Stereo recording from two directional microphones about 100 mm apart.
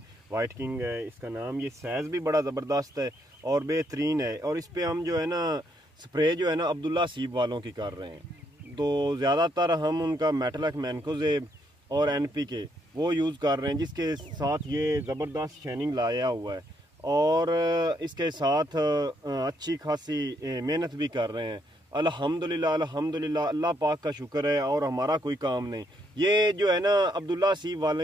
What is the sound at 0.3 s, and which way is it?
Speech, 25° right (ahead or behind).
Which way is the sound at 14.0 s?
40° right (ahead or behind).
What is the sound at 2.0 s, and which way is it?
Speech, 30° right (ahead or behind).